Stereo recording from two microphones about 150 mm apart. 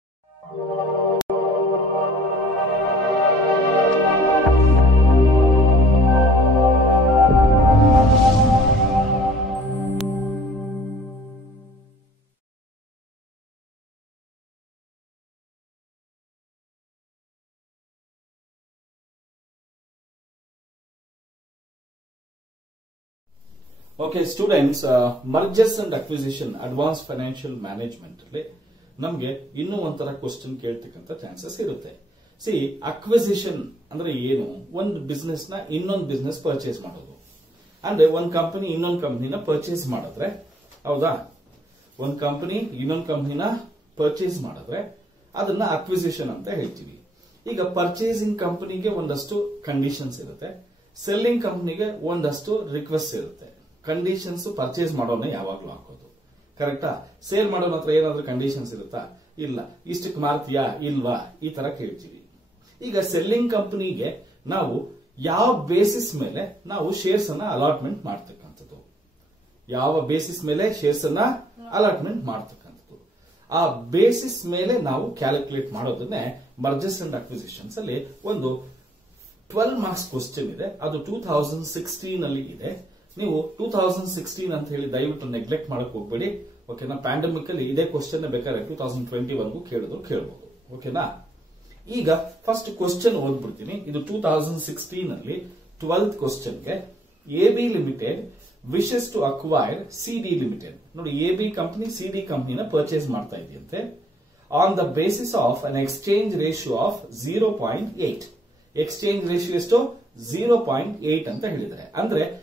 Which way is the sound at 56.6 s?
25° right (ahead or behind).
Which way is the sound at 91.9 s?
20° right (ahead or behind).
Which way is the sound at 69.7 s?
25° right (ahead or behind).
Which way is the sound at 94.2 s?
10° right (ahead or behind).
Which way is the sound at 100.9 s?
20° right (ahead or behind).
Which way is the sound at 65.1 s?
25° right (ahead or behind).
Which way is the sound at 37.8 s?
20° right (ahead or behind).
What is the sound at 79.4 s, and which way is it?
Speech, 20° right (ahead or behind).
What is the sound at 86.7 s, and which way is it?
Speech, 25° right (ahead or behind).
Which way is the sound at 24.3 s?
25° right (ahead or behind).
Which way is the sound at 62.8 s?
25° right (ahead or behind).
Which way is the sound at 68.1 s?
25° right (ahead or behind).